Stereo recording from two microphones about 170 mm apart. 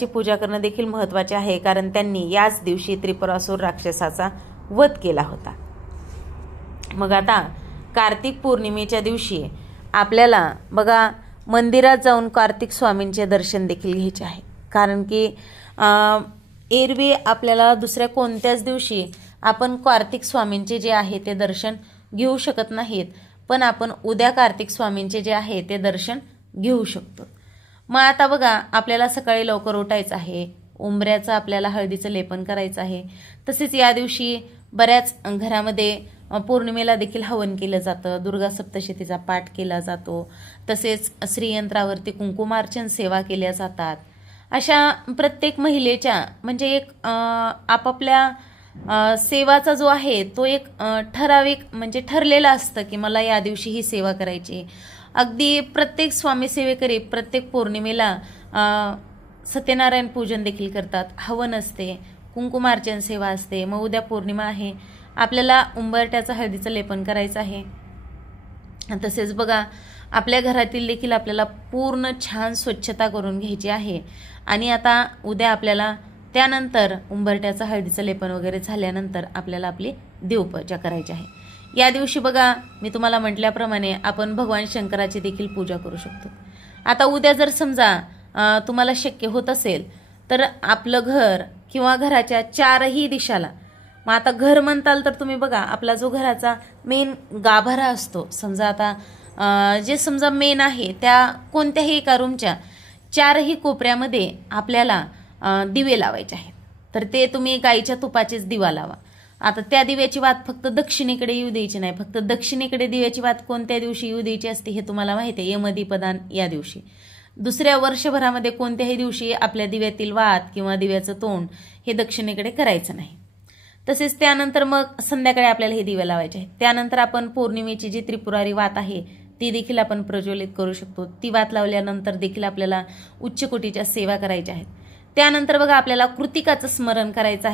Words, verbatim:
पूजा करणं देखील महत्त्वाचे आहे, कारण त्यांनी याच दिवशी त्रिपुरासुर राक्षसाचा वध केला होता. मग आता कार्तिक पौर्णिमेच्या दिवशी आपल्याला बघा मंदिरात जाऊन कार्तिक स्वामींचे दर्शन देखील घ्यायचे आहे, कारण की एरवी आपल्याला दुसऱ्या कोणत्याच दिवशी आपण कार्तिक स्वामींचे जे आहे ते दर्शन घेऊ शकत नाहीत, पण आपण उद्या कार्तिक स्वामींचे जे आहे ते दर्शन घेऊ शकतो. मग आता बघा आपल्याला सकाळी लवकर उठायचं आहे, उंबऱ्याचं आपल्याला हळदीचं लेपन करायचं आहे. तसेच या दिवशी बऱ्याच घरामध्ये पौर्णिमेला देखील हवन केलं जातं, दुर्गा सप्तशतीचा पाठ केला जातो, तसेच श्रीयंत्रावरती कुंकुमार्चन सेवा केल्या जातात. अशा प्रत्येक महिलेच्या म्हणजे एक आपापल्या सेवाचा जो आहे तो एक ठराविक म्हणजे ठरलेला असतं की मला या दिवशी ही सेवा करायची. अगदी प्रत्येक स्वामी सेवेकरी प्रत्येक पौर्णिमेला सत्यनारायण पूजन देखील करतात, हवन असते, कुंकुमार्चन सेवा असते. मग उद्या पौर्णिमा आहे, आपल्याला उंबरट्याचं हळदीचं लेपन करायचं आहे. तसेच बघा आपल्या घरातील देखील आपल्याला पूर्ण छान स्वच्छता करून घ्यायची आहे. आणि आता उद्या आपल्याला त्यानंतर उंबरट्याचं हळदीचं लेपन वगैरे झाल्यानंतर आपल्याला आपली देवपूजा करायची आहे. या दिवशी बघा मी तुम्हाला म्हटल्याप्रमाणे आपण भगवान शंकराची देखील पूजा करू शकतो. आता उद्या जर समजा तुम्हाला शक्य होत असेल तर आपलं घर किंवा घराच्या चारही दिशाला, मग आता घर म्हणताल तर तुम्ही बघा आपला जो घराचा मेन गाभारा असतो, समजा आता जे समजा मेन आहे त्या कोणत्याही एका रूमच्या चारही कोपऱ्यामध्ये आपल्याला दिवे लावायचे आहेत. तर ते तुम्ही गाईच्या तुपाचेच दिवा लावा. आता त्या दिव्याची वात फक्त दक्षिणेकडे येऊ द्यायची नाही. फक्त दक्षिणेकडे दिव्याची वात कोणत्या दिवशी येऊ द्यायची असते हे तुम्हाला माहिती आहे, यमदीपदान या दिवशी. दुसऱ्या वर्षभरामध्ये कोणत्याही दिवशी आपल्या दिव्यातील वात किंवा दिव्याचं तोंड हे दक्षिणेकडे करायचं नाही. तसेच त्यानंतर मग संध्याकाळी आपल्याला हे दिवे लावायचे आहेत. त्यानंतर आपण पौर्णिमेची जी त्रिपुरारी वात आहे ती देखील आपण प्रज्वलित करू शकतो. ती वात लावल्यानंतर देखील आपल्याला उच्च कोटीच्या सेवा करायच्या आहेत. त्यानंतर बघा आपल्याला कृतिकाचं स्मरण करायचं आहे.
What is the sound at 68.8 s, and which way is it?
A woman's voice, 5° right (ahead or behind).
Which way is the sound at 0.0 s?
10° right (ahead or behind).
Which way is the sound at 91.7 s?
5° right (ahead or behind).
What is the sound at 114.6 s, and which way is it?
A woman's voice, 5° right (ahead or behind).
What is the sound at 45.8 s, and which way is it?
A woman's voice, 10° right (ahead or behind).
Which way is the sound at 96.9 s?
20° right (ahead or behind).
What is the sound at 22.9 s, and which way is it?
A woman's voice, 5° right (ahead or behind).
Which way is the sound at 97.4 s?
5° right (ahead or behind).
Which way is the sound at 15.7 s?
15° right (ahead or behind).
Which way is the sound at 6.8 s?
10° right (ahead or behind).